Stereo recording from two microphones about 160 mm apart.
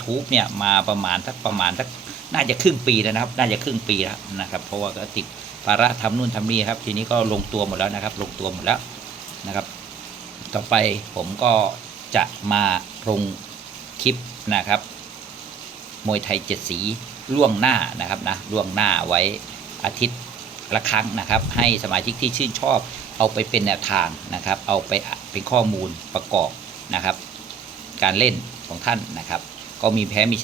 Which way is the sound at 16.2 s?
5° left (ahead or behind).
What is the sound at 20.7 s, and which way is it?
Speech, 5° left (ahead or behind).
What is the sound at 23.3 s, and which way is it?
Speech, 5° left (ahead or behind).